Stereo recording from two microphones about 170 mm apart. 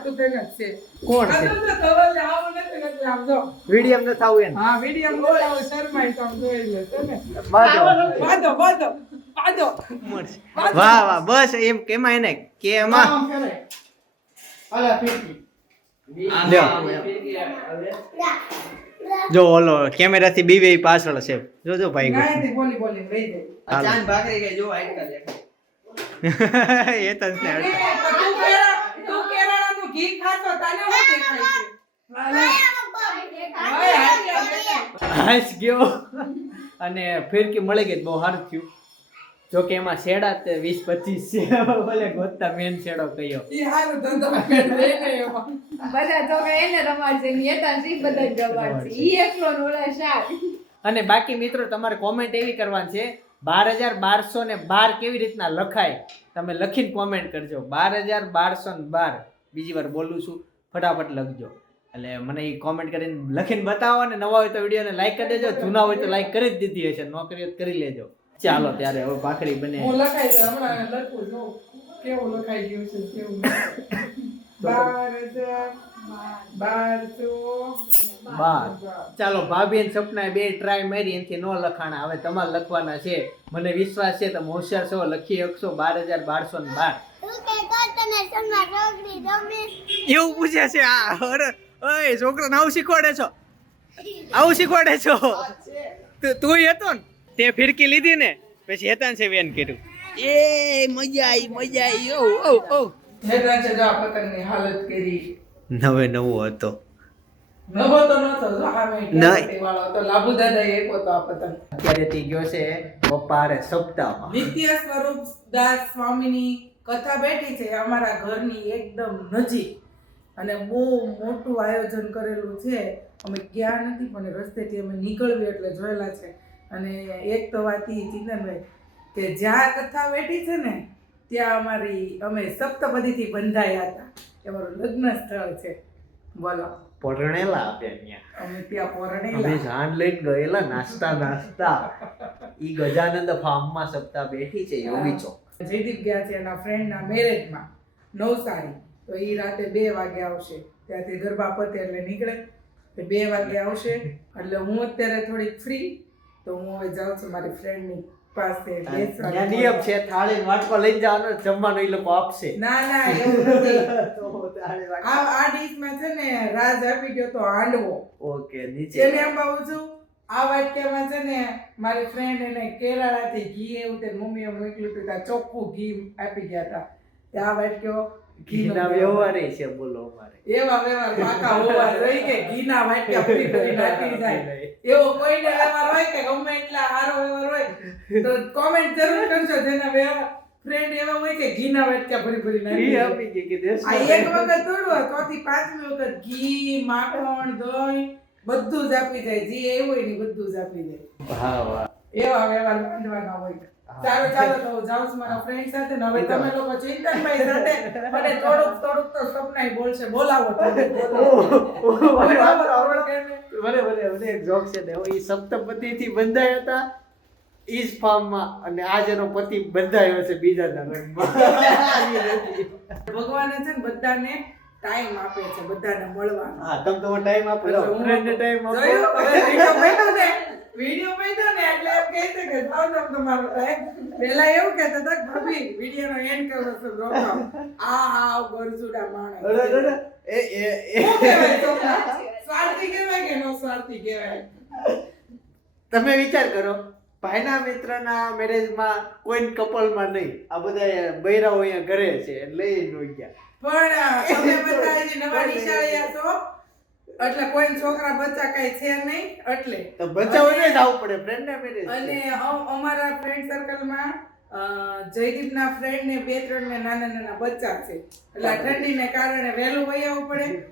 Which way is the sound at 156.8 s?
20° left (ahead or behind).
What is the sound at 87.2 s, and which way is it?
A child's voice, 25° left (ahead or behind).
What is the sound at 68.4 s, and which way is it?
Speech, 10° left (ahead or behind).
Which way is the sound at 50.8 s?
10° left (ahead or behind).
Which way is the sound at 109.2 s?
Centre (ahead or behind).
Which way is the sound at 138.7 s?
10° left (ahead or behind).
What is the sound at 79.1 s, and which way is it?
Speech, centre (ahead or behind).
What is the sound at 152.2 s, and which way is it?
Speech, 20° left (ahead or behind).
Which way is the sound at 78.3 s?
10° left (ahead or behind).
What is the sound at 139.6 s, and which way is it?
Speech, 5° right (ahead or behind).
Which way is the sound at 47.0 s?
15° right (ahead or behind).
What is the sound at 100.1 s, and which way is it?
Speech, 40° left (ahead or behind).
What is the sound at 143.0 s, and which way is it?
Speech, 5° right (ahead or behind).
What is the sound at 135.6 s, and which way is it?
Speech, 15° left (ahead or behind).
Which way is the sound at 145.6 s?
20° left (ahead or behind).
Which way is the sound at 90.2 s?
Centre (ahead or behind).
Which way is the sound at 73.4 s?
10° left (ahead or behind).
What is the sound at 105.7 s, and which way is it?
Speech, centre (ahead or behind).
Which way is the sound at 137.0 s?
Centre (ahead or behind).